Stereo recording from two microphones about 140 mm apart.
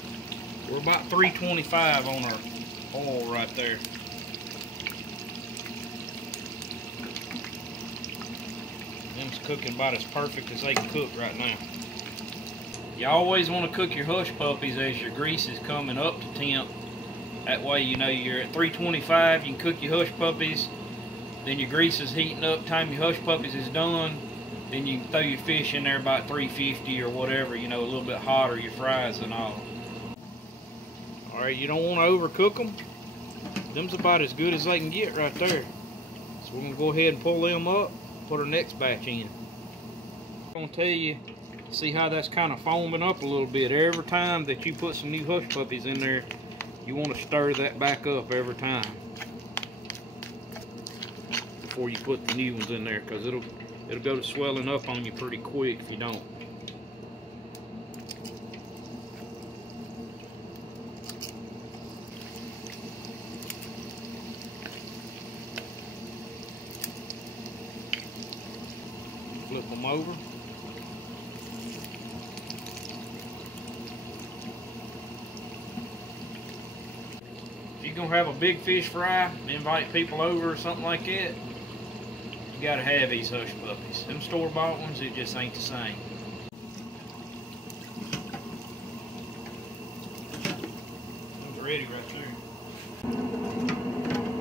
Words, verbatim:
We're about three twenty-five on our oil right there. Them's cooking about as perfect as they can cook right now. You always want to cook your hush puppies as your grease is coming up to temp. That way you know you're at three twenty-five, you can cook your hush puppies, then your grease is heating up. Time your hush puppies is done, then you can throw your fish in there about three fifty or whatever, you know, a little bit hotter, your fries and all. Alright, you don't want to overcook them. Them's about as good as they can get right there. So we're going to go ahead and pull them up, put our next batch in. I'm going to tell you, see how that's kind of foaming up a little bit. Every time that you put some new hush puppies in there, you want to stir that back up every time before you put the new ones in there, because it'll it'll go to swelling up on you pretty quick if you don't. Flip them over. If you're gonna have a big fish fry, invite people over or something like that, you gotta have these hush puppies. Them store-bought ones, it just ain't the same. They're ready right there.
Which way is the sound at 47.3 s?
20° right (ahead or behind).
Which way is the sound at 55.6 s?
25° right (ahead or behind).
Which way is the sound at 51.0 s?
30° left (ahead or behind).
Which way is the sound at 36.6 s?
85° left.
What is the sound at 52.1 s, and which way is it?
Speech, 15° right (ahead or behind).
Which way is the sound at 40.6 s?
45° right (ahead or behind).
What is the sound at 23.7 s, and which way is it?
A man's voice, 10° left (ahead or behind).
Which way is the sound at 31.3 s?
85° left.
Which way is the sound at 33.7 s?
90° left.